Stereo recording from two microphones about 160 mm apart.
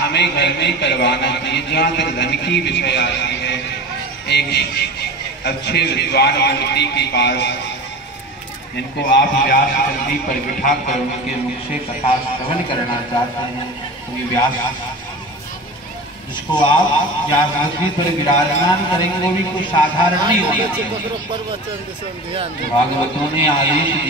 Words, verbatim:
हमें घर में करवाना चाहिए। जहाँ तक धन की विषय आती है, एक अच्छे विद्वान व्यक्ति के पास जिनको आप व्यास चंदी पर बिठा कर उनके मुख से कथा श्रवण करना चाहते हैं, तो व्यास जिसको आप व्यास पृथ्वी पर विराजमान करेंगे वो भी कुछ साधारण नहीं होगा। भागवतों ने आदेश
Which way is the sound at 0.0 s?
90° left.